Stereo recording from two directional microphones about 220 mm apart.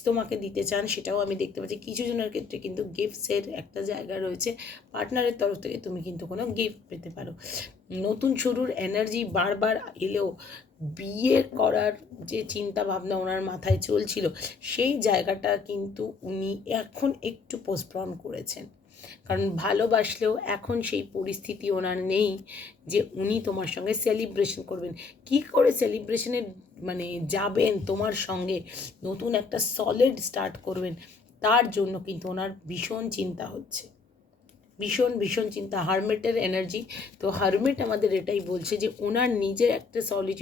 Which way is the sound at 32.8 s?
5° right (ahead or behind).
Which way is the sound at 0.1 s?
5° right (ahead or behind).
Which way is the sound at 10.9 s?
5° right (ahead or behind).